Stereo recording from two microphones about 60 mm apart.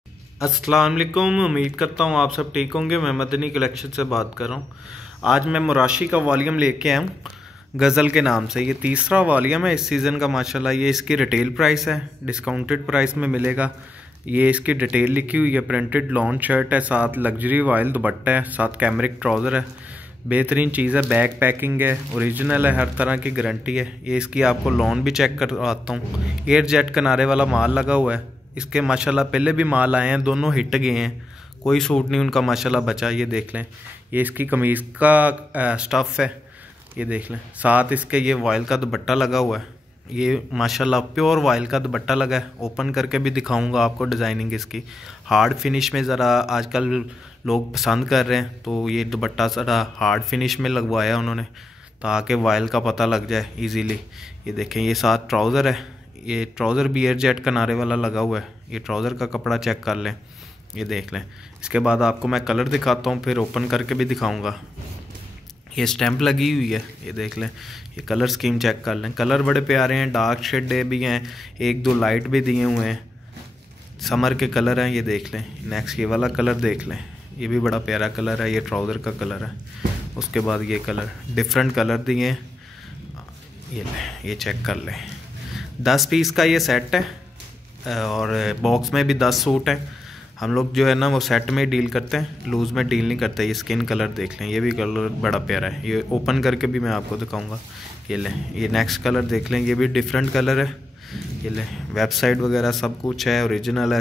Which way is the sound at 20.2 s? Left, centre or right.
Right.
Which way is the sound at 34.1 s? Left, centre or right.
Right.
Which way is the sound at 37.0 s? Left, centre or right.
Right.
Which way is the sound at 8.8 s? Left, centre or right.
Right.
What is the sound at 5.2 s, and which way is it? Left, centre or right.
Speech, centre.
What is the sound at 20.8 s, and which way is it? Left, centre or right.
Speech, right.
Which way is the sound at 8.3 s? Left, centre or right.
Centre.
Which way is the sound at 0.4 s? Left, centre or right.
Centre.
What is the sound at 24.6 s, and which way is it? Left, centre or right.
A man's voice, centre.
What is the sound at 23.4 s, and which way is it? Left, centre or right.
A man's voice, centre.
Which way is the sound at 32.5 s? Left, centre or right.
Centre.